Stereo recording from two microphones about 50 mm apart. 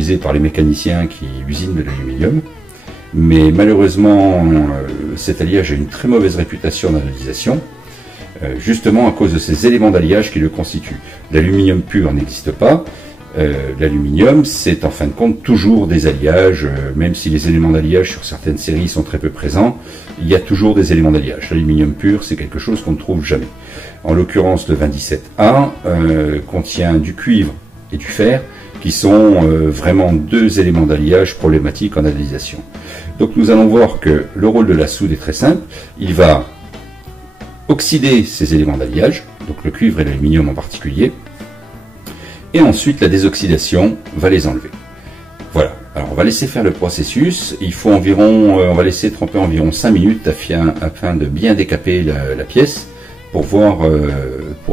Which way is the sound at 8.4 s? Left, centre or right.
Right.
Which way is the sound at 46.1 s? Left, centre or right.
Right.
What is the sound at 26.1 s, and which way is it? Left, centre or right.
Speech, right.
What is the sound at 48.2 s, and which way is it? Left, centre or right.
Speech, centre.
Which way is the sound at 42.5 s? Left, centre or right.
Right.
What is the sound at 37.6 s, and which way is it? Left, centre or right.
Speech, centre.